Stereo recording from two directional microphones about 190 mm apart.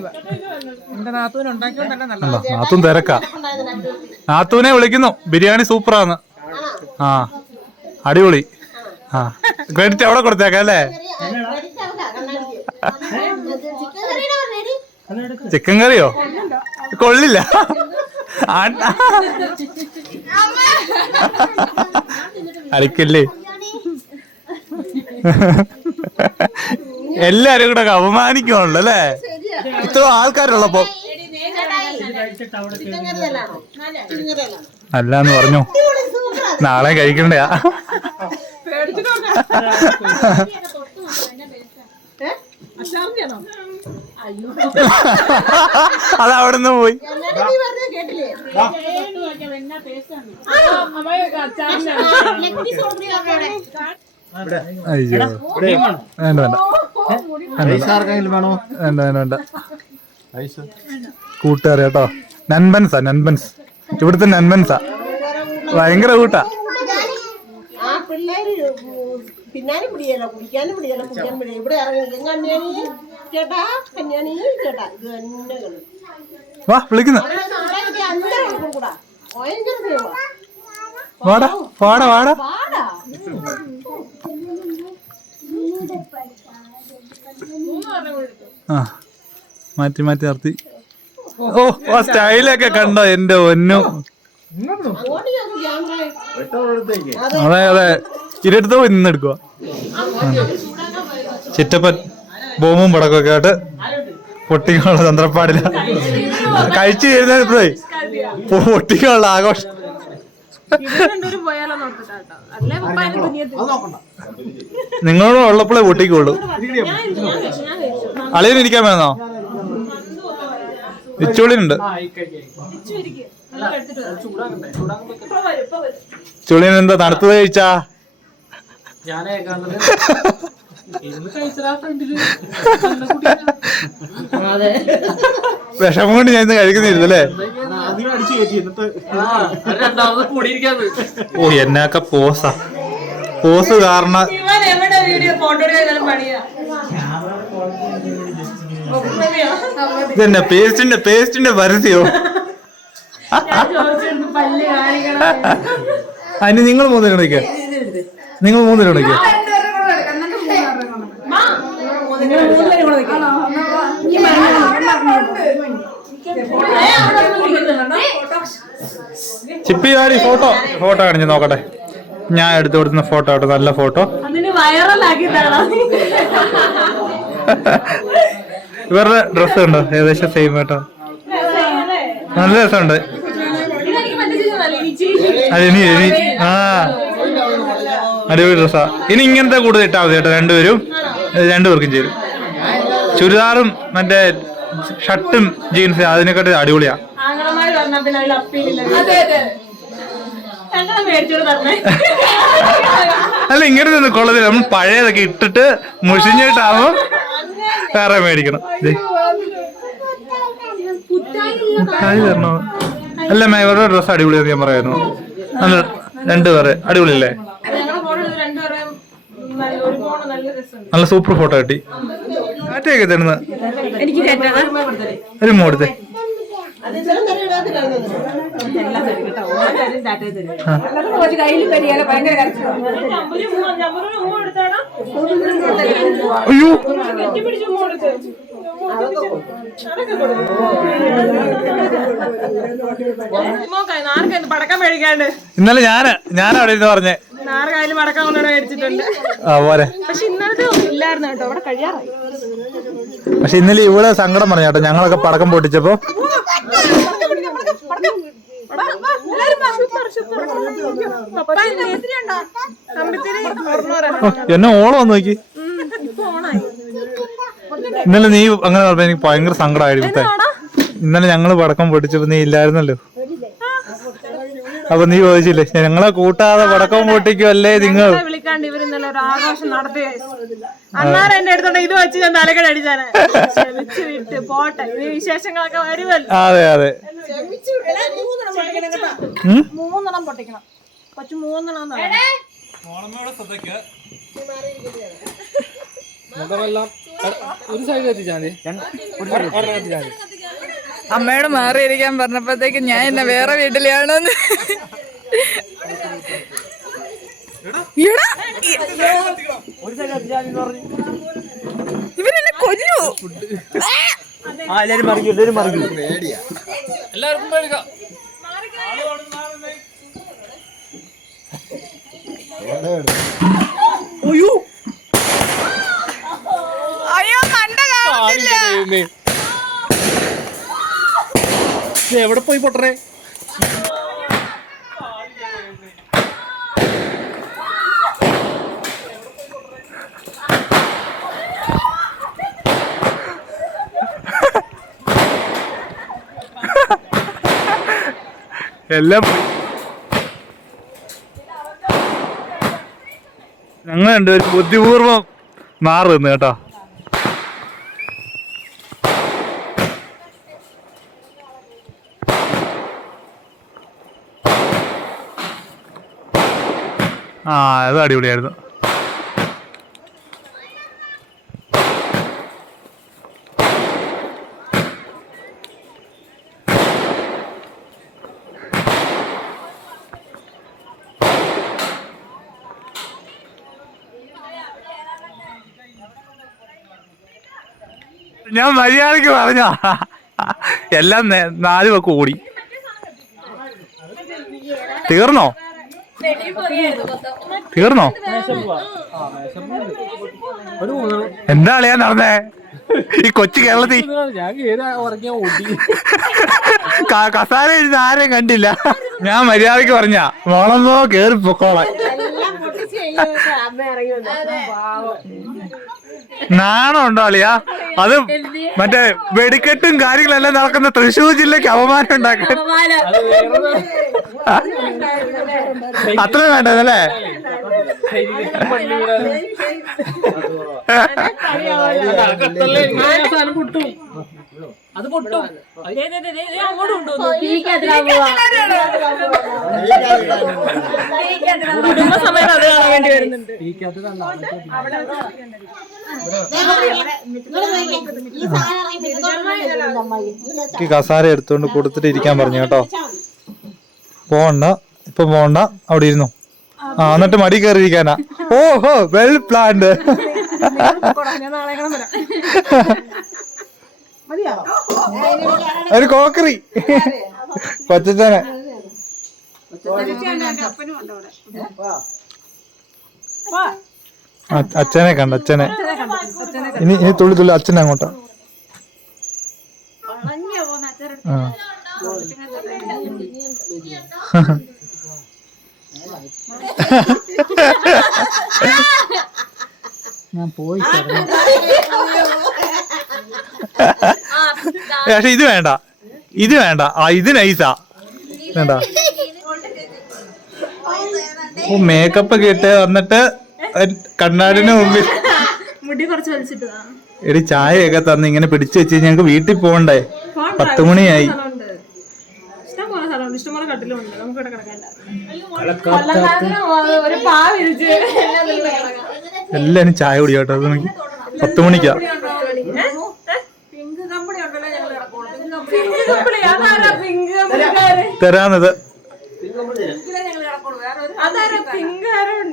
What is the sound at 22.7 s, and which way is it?
A man's voice, 35° right (ahead or behind).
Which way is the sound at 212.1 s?
5° right (ahead or behind).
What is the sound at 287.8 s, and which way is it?
Speech, 40° right (ahead or behind).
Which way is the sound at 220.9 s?
5° right (ahead or behind).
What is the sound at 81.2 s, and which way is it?
Speech, 10° right (ahead or behind).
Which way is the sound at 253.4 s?
10° right (ahead or behind).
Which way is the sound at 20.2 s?
60° right (ahead or behind).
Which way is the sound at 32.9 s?
5° left (ahead or behind).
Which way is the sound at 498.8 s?
20° right (ahead or behind).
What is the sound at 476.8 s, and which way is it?
Speech, 15° right (ahead or behind).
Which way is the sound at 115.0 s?
5° right (ahead or behind).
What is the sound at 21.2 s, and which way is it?
Chuckle, 25° right (ahead or behind).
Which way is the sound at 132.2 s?
Centre (ahead or behind).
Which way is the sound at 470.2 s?
55° right (ahead or behind).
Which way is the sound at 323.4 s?
30° right (ahead or behind).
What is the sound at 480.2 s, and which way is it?
Cricket, 60° left (ahead or behind).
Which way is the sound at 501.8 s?
Centre (ahead or behind).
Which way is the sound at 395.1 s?
15° left (ahead or behind).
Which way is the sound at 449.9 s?
20° right (ahead or behind).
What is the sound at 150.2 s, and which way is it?
Speech, centre (ahead or behind).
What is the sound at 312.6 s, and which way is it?
Speech, 10° right (ahead or behind).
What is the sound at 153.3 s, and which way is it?
Speech, centre (ahead or behind).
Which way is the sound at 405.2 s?
20° left (ahead or behind).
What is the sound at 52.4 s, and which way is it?
A woman's voice, 65° left (ahead or behind).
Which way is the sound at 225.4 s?
5° left (ahead or behind).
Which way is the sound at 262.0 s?
Centre (ahead or behind).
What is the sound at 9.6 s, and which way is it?
Speech, 5° right (ahead or behind).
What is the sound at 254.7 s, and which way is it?
A man's voice, 20° right (ahead or behind).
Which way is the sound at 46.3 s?
15° right (ahead or behind).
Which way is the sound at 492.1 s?
55° right (ahead or behind).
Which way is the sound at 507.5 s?
5° right (ahead or behind).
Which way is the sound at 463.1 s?
60° right (ahead or behind).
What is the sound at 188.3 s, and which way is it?
A man's voice, centre (ahead or behind).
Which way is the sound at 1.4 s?
55° right (ahead or behind).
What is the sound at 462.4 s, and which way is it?
Speech, centre (ahead or behind).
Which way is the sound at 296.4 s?
50° right (ahead or behind).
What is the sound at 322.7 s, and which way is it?
Speech, 40° right (ahead or behind).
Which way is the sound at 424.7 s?
80° left.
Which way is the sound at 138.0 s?
30° right (ahead or behind).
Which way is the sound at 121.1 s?
Centre (ahead or behind).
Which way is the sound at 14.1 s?
5° left (ahead or behind).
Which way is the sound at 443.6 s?
80° left.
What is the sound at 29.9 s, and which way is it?
Speech, 25° right (ahead or behind).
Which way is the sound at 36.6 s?
Centre (ahead or behind).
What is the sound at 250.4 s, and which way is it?
A woman's voice, 5° left (ahead or behind).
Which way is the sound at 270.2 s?
10° left (ahead or behind).